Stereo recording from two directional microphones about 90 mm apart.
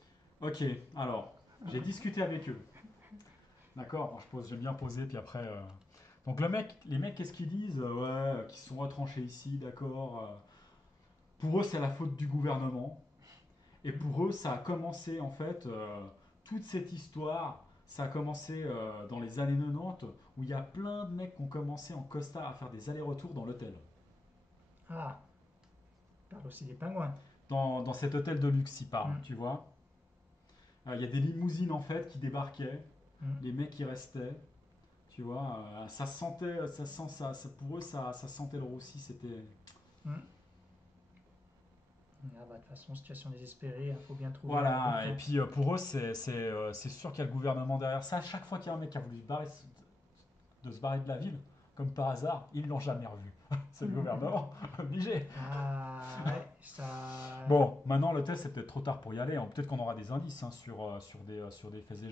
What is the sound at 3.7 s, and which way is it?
Speech, 40° left (ahead or behind).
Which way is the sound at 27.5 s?
45° left (ahead or behind).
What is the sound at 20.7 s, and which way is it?
Speech, 50° left (ahead or behind).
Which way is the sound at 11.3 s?
50° left (ahead or behind).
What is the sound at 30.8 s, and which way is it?
Speech, 45° left (ahead or behind).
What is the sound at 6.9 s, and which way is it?
Speech, 50° left (ahead or behind).